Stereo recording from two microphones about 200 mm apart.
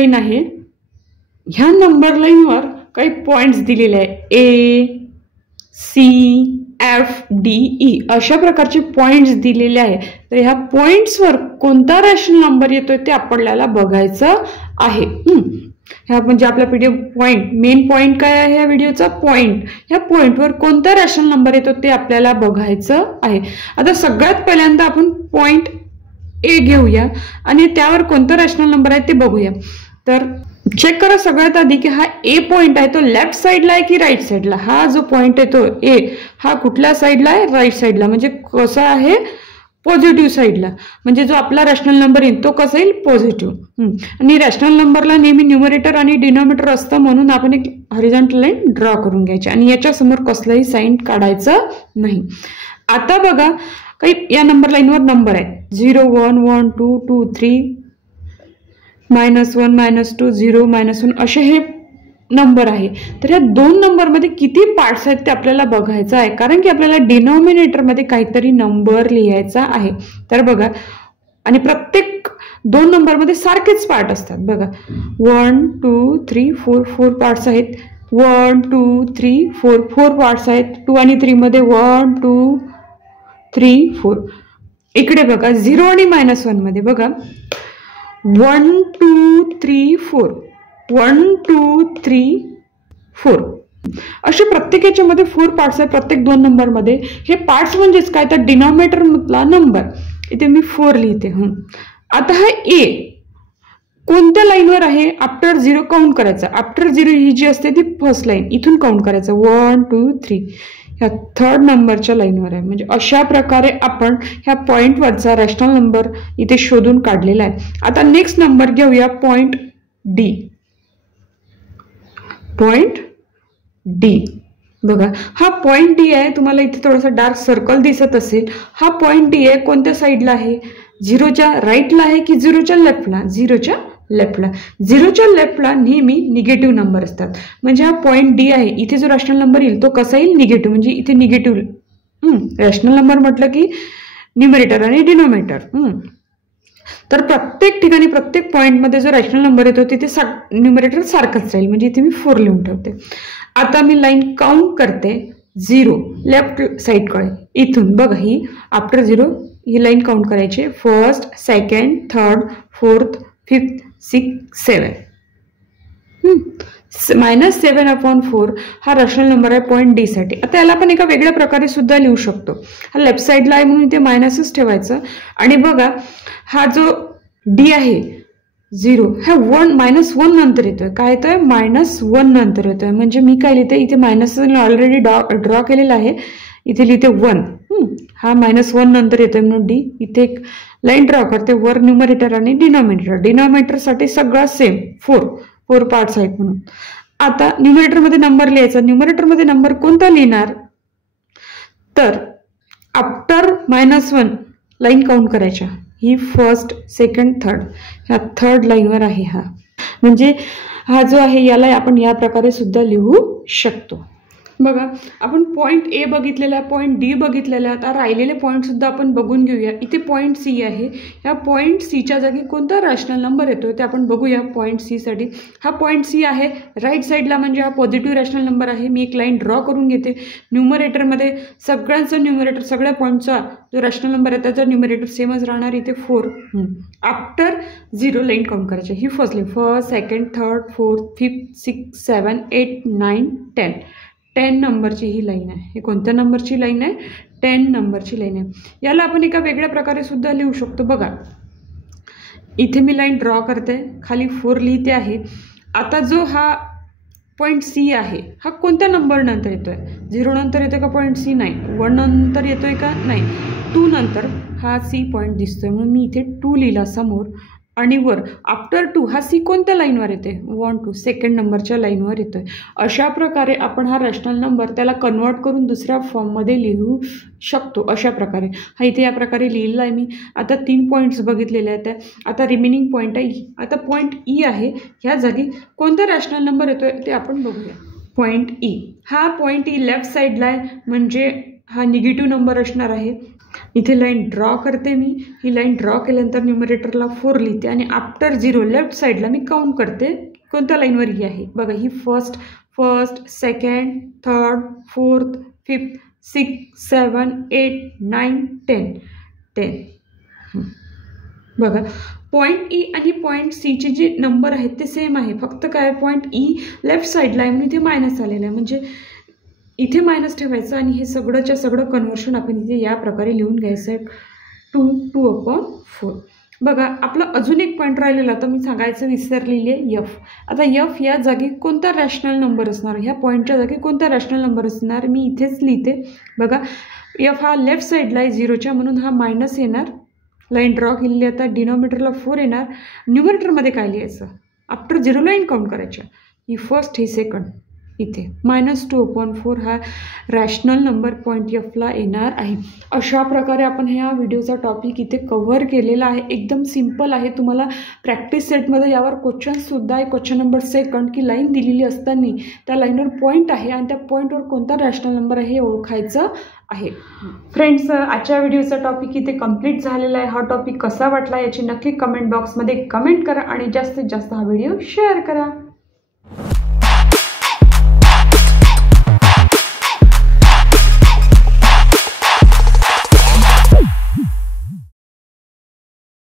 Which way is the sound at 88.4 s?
50° right (ahead or behind).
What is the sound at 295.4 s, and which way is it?
A woman's voice, 50° right (ahead or behind).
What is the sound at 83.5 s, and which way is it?
Speech, 30° right (ahead or behind).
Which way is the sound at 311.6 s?
50° right (ahead or behind).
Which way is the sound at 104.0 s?
40° right (ahead or behind).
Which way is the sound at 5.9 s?
45° right (ahead or behind).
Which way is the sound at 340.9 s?
50° right (ahead or behind).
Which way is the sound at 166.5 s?
45° right (ahead or behind).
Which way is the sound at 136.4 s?
50° right (ahead or behind).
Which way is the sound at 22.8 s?
40° right (ahead or behind).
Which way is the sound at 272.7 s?
40° right (ahead or behind).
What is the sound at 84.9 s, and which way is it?
A woman's voice, 45° right (ahead or behind).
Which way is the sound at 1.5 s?
45° right (ahead or behind).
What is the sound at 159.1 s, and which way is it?
A woman's voice, 50° right (ahead or behind).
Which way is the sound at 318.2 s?
50° right (ahead or behind).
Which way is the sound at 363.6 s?
45° right (ahead or behind).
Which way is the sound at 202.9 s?
45° right (ahead or behind).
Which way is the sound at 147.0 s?
45° right (ahead or behind).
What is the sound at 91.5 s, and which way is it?
Speech, 50° right (ahead or behind).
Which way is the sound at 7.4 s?
40° right (ahead or behind).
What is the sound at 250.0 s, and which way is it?
A woman's voice, 45° right (ahead or behind).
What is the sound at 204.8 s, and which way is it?
A woman's voice, 45° right (ahead or behind).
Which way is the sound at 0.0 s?
40° right (ahead or behind).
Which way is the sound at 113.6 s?
40° right (ahead or behind).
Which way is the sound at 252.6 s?
45° right (ahead or behind).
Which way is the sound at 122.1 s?
45° right (ahead or behind).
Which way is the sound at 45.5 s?
45° right (ahead or behind).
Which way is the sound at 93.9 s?
40° right (ahead or behind).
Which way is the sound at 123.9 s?
45° right (ahead or behind).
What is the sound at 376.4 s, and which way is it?
Music, centre (ahead or behind).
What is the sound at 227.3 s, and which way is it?
A woman's voice, 45° right (ahead or behind).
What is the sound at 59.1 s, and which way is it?
A woman's voice, 45° right (ahead or behind).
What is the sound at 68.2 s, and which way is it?
A woman's voice, 40° right (ahead or behind).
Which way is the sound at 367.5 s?
5° right (ahead or behind).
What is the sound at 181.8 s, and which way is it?
A woman's voice, 50° right (ahead or behind).